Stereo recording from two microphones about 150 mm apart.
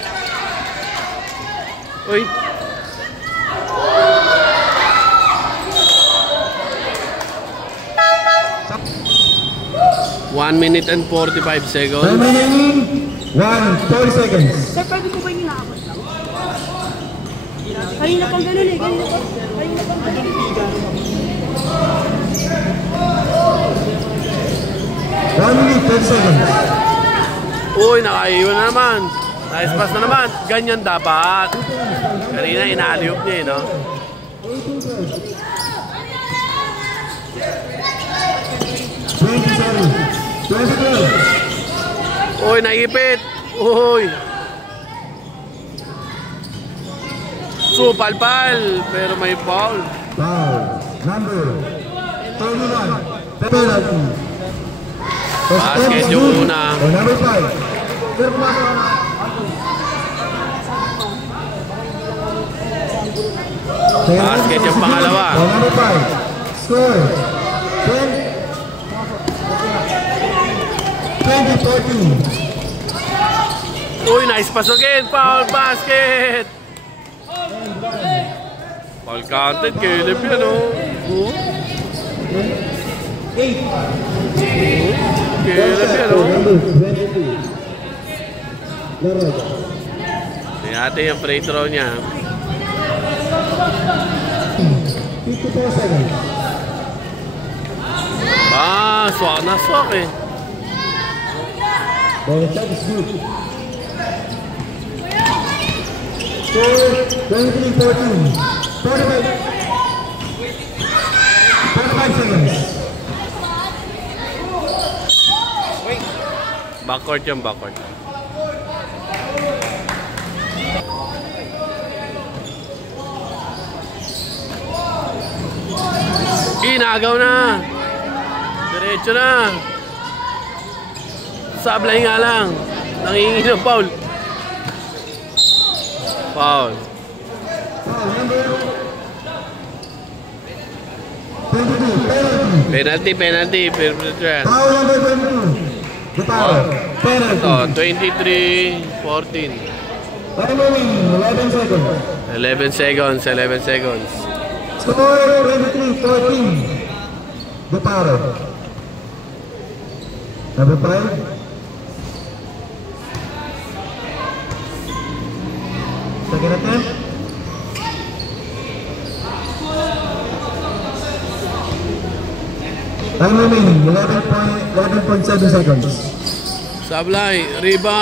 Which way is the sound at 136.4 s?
5° left (ahead or behind).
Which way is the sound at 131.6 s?
10° left (ahead or behind).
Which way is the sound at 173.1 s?
20° right (ahead or behind).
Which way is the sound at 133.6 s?
5° left (ahead or behind).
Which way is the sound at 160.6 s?
20° right (ahead or behind).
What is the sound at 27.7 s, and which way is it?
A man's voice, 15° left (ahead or behind).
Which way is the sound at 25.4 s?
25° right (ahead or behind).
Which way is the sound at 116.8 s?
10° left (ahead or behind).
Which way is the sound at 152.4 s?
10° left (ahead or behind).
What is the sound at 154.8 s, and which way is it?
A man's voice, 20° right (ahead or behind).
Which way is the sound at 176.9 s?
5° left (ahead or behind).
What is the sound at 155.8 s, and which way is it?
Speech, 20° right (ahead or behind).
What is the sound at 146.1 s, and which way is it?
A man's voice, 20° right (ahead or behind).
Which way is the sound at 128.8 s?
10° left (ahead or behind).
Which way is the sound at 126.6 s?
10° left (ahead or behind).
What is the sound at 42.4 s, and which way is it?
A man's voice, 15° left (ahead or behind).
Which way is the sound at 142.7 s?
Centre (ahead or behind).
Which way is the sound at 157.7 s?
20° right (ahead or behind).